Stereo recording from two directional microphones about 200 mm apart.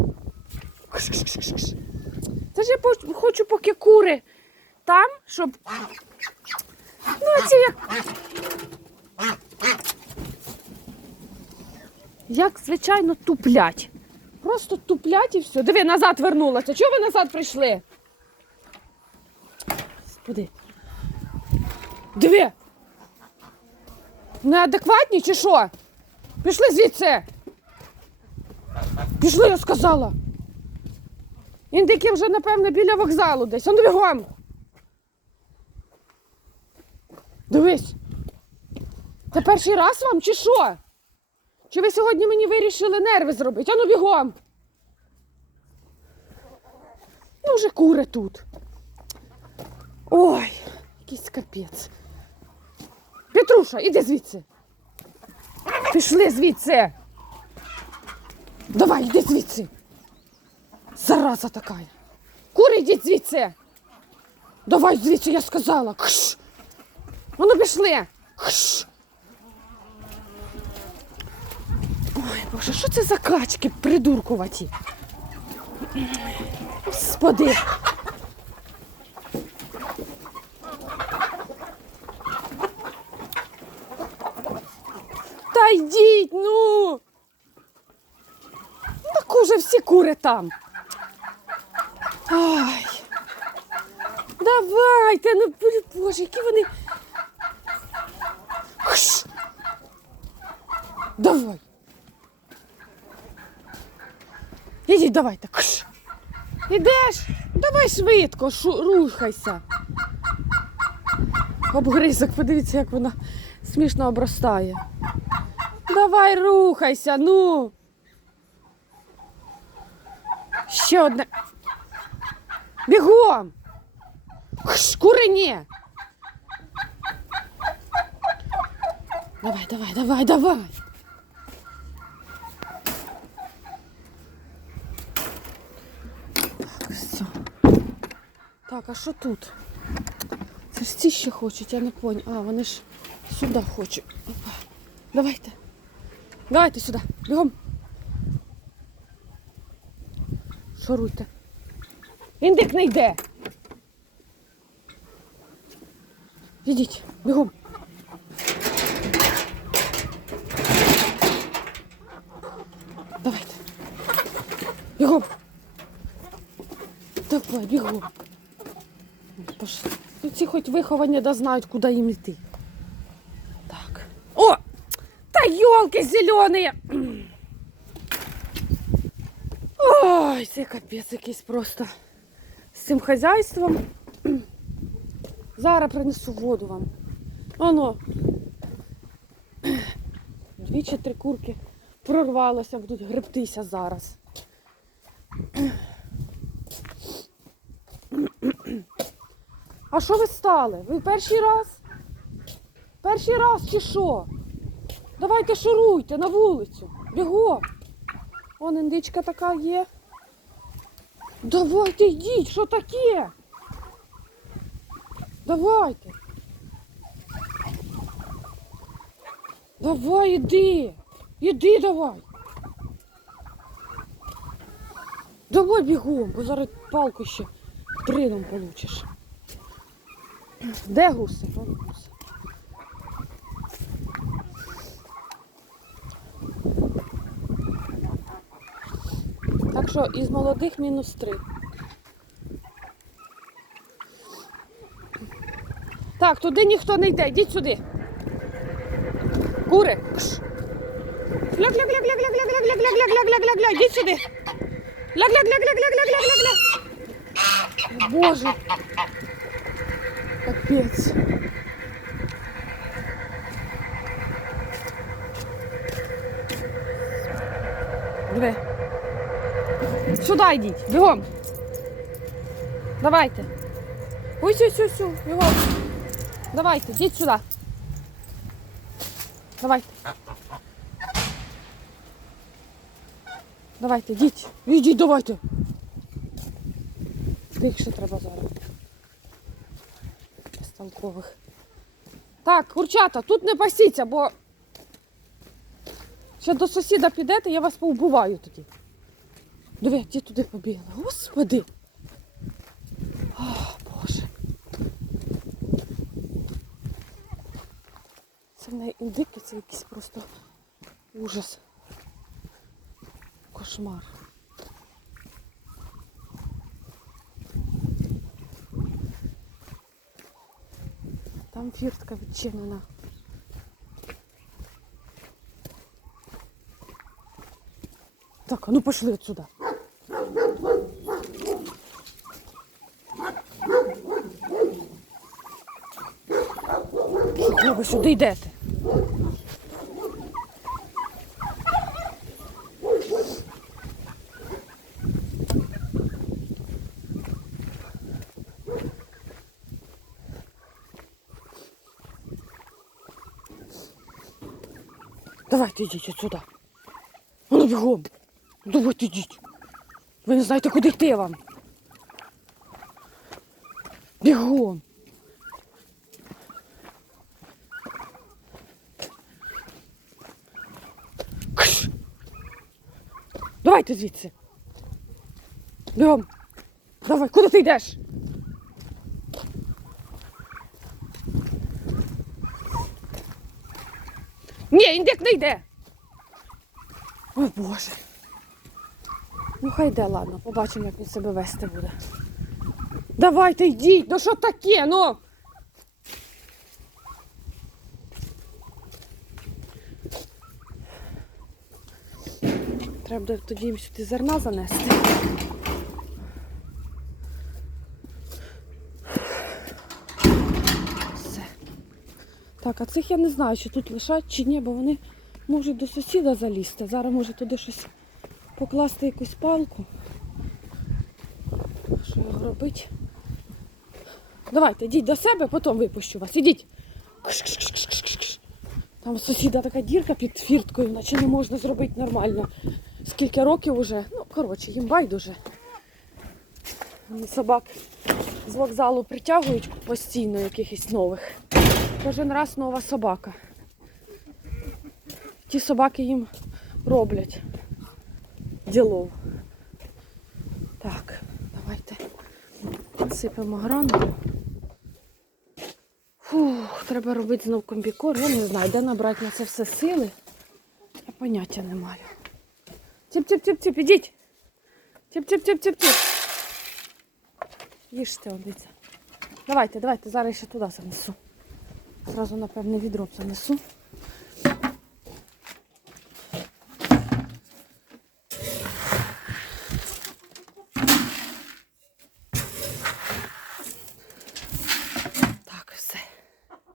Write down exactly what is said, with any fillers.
Це ж я хочу, поки кури там, щоб... Ну, це як... Як, звичайно, туплять. Просто туплять і все. Диви, назад вернулася. Чого ви назад прийшли? Господи. Диви. Неадекватні чи що? Пішли звідси. Пішли, я сказала. Індики вже, напевно, біля вокзалу десь. Он бігом. Дивись. Це перший раз вам чи що? Чи ви сьогодні мені вирішили нерви зробити? Ану бігом. Ну вже кури тут. Ой, якийсь капець. Петруша, іди звідси. Пішли звідси. Давай, іди звідси. Зараза така. Кури, йдіть звідси. Давай звідси, я сказала. Хш. Воно пішли. Хш. Ой, Боже, що це за качки придуркуваті? Господи. Та йдіть, ну. Так уже всі кури там. Ай. Давайте, ну, Боже, які вони... Хш. Давай. Ідіть, давайте. Хш. Ідеш? Давай швидко, шу, рухайся. Обгризок, подивіться, як вона смішно обростає. Давай рухайся, ну. Ще одне. Бігом. Хш, курині. Давай, давай, давай, давай. Так, все. Так, а що тут? Це ж ці ще хочуть, я не поняла. А, вони ж сюди хочуть. Опа. Давайте. Давайте сюди. Бігом. Шуруйте. Індик не йде. Ідіть, бігом. Давайте. Бігом. Давай, бігом. Пошли. Ці хоч виховані да знають, куди їм йти. Так. О! Та йолки зелені! Ой, це капець якийсь просто. З цим хазяйством. Зараз принесу воду вам. Оно. Дві чи три курки прорвалося, будуть гребтися зараз. А що ви стали? Ви перший раз? Перший раз чи що? Давайте шуруйте на вулицю. Бігом. Вон індичка така є. Давайте йдіть, що таке? Давайте. Давай, іди. Іди давай. Давай бігом, бо зараз палку ще трином получиш. Де гуси? Вон гуси. Так що із молодих мінус три. Так, туди ніхто не йде, йдіть сюди. Кури. Ля-ля-ля-ля-ля-ля-ля-ля-ля-ля-ля-ля-ля-ля-ля-ля-ля-ля, йдіть сюди. Ля-ля-ля-ля-ля-ля-ля-ля-ля-ля. Боже. Капець. Диви. Сюди йдіть, бігом. Давайте. Ось, ось, ось, ось, бігом. Давайте, йдіть сюди. Давайте. Давайте, йдіть. Йдіть, давайте. Тихше треба зараз. Безтолкових. Так, курчата, тут не пасіться, бо ще до сусіда підете, я вас повбиваю тоді. Диви, ті туди побігли. Господи. О, Боже. Це в неї індики, це якийсь просто ужас. Кошмар. Там фіртка відчинена. Так, а ну пошли отсюда. Чого ви сюди йдете? Давайте йдіть отсюда. Ну бігом. Давайте йдіть. Ви не знаєте, куди йти вам. Бігом. Кш. Давайте звідси. Бігом. Давай, куди ти йдеш? Ні, індик не йде. Ой, Боже. Ну хай йде, ладно, побачимо, як він себе вести буде. Давайте йдіть, ну що таке, ну? Треба тоді їм сюди зерна занести. Все. Так, а цих я не знаю, чи тут лишать, чи ні, бо вони можуть до сусіда залізти. Зараз може туди щось покласти, якусь палку. Що його робити? Давайте, йдіть до себе, потім випущу вас. Ідіть. Там у сусіда така дірка під фірткою, наче не можна зробити нормально. Скільки років вже. Ну, коротше, їм байдуже. Собак з вокзалу притягують постійно якихось нових. Кожен раз нова собака. Ті собаки їм роблять ділов. Так, давайте підсипемо гранулу. Фух, треба робити знов комбікорм. Я не знаю, де набрати на це все сили. Я поняття не маю. Тіп-тіп-тіп-тіп, ідіть. Тіп-тіп-тіп-тіп-тіп. Їжте, одиця. Давайте, давайте, зараз ще туди занесу. Зразу, напевне, відро занесу.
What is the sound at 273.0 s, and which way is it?
Speech, 5° right (ahead or behind).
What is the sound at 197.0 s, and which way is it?
Biting, 20° right (ahead or behind).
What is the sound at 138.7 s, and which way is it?
Speech, 20° right (ahead or behind).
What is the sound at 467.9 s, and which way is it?
Speech, 15° right (ahead or behind).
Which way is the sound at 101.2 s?
20° right (ahead or behind).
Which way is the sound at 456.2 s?
10° right (ahead or behind).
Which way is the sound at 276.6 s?
25° right (ahead or behind).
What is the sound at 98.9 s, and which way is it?
Turkey, 15° right (ahead or behind).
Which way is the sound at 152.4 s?
30° right (ahead or behind).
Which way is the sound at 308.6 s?
15° right (ahead or behind).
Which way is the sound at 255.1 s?
25° right (ahead or behind).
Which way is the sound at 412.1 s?
20° left (ahead or behind).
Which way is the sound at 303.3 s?
20° right (ahead or behind).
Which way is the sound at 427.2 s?
35° left (ahead or behind).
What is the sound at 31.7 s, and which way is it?
Speech, 15° right (ahead or behind).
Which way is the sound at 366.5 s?
25° right (ahead or behind).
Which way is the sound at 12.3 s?
15° right (ahead or behind).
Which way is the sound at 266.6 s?
65° left (ahead or behind).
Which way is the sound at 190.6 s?
25° right (ahead or behind).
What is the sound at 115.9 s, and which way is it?
Speech, 20° right (ahead or behind).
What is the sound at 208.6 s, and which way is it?
Speech, 20° right (ahead or behind).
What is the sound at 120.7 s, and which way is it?
Speech, 10° right (ahead or behind).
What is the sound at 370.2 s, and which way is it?
Boat, 15° right (ahead or behind).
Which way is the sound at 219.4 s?
30° right (ahead or behind).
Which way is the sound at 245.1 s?
35° right (ahead or behind).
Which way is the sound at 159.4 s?
35° right (ahead or behind).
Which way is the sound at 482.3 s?
15° right (ahead or behind).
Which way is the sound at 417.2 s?
30° left (ahead or behind).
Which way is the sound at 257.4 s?
50° right (ahead or behind).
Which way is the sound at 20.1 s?
30° right (ahead or behind).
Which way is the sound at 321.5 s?
20° right (ahead or behind).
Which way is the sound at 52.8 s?
20° right (ahead or behind).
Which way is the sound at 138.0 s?
55° left (ahead or behind).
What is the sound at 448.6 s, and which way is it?
Speech, 10° right (ahead or behind).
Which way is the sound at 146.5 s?
25° right (ahead or behind).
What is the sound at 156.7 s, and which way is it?
Speech, 20° right (ahead or behind).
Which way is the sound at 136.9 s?
15° right (ahead or behind).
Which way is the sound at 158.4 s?
50° right (ahead or behind).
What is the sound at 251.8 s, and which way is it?
Bird, 35° right (ahead or behind).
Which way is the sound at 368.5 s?
10° right (ahead or behind).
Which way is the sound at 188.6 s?
15° right (ahead or behind).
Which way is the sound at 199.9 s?
15° right (ahead or behind).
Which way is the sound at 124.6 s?
20° right (ahead or behind).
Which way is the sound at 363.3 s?
10° right (ahead or behind).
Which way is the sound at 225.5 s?
20° right (ahead or behind).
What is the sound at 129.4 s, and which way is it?
Speech, 25° right (ahead or behind).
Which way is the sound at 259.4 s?
55° left (ahead or behind).